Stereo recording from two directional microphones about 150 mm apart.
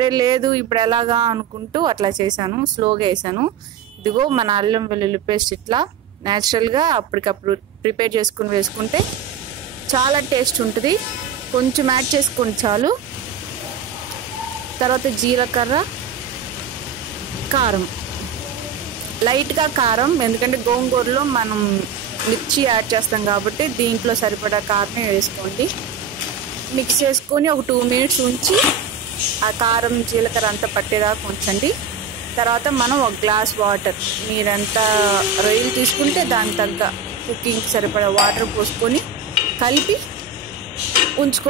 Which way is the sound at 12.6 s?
35° right (ahead or behind).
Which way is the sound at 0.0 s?
25° right (ahead or behind).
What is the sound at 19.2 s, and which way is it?
A woman's voice, 35° right (ahead or behind).